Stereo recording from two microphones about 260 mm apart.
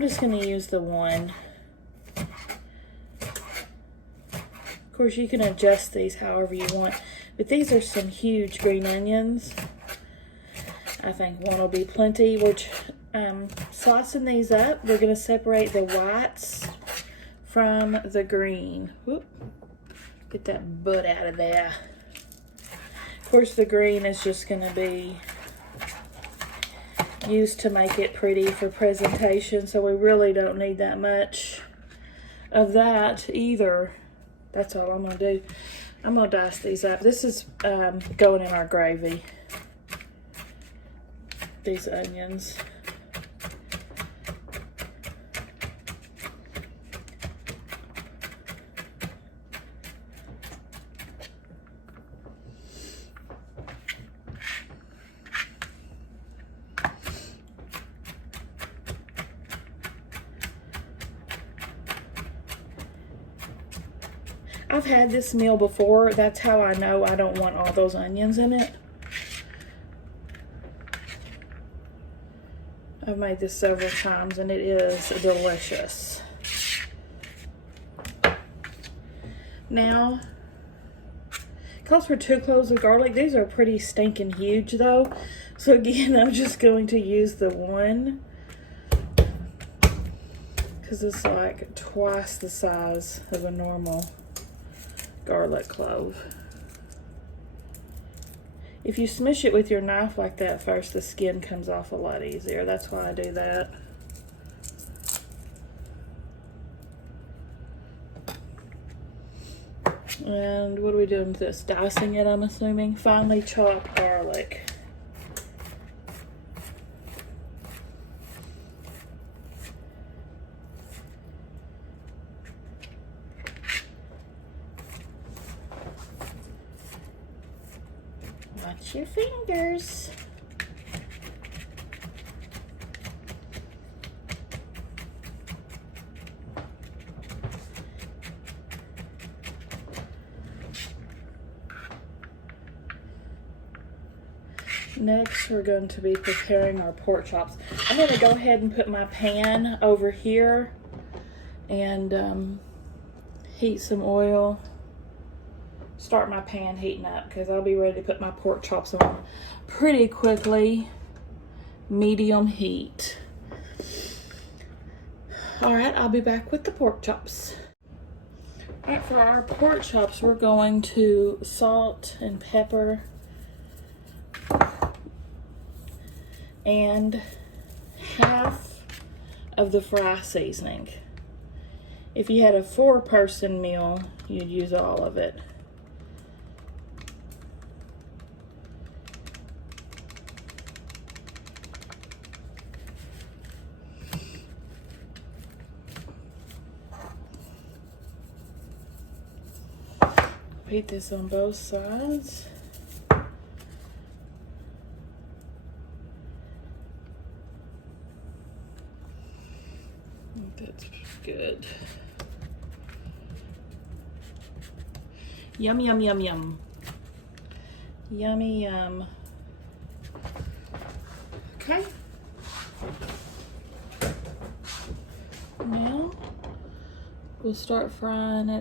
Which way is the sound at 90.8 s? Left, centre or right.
Left.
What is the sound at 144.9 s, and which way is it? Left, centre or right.
Speech, left.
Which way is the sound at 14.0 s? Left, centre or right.
Left.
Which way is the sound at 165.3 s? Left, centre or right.
Left.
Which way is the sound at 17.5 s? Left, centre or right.
Left.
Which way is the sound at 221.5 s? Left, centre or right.
Left.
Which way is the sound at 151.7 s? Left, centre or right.
Left.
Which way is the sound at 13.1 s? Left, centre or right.
Left.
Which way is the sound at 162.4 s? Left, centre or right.
Left.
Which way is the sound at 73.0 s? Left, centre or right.
Left.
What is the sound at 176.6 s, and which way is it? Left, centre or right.
Speech, left.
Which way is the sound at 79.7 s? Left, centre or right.
Left.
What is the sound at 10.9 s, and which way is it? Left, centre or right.
Speech, left.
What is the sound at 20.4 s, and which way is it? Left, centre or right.
Speech, left.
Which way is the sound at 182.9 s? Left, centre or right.
Left.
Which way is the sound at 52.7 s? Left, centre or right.
Left.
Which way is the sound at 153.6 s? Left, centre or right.
Left.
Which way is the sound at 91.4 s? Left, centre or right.
Left.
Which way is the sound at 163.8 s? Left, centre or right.
Left.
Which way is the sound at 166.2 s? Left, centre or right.
Left.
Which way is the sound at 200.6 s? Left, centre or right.
Left.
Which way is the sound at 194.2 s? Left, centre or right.
Left.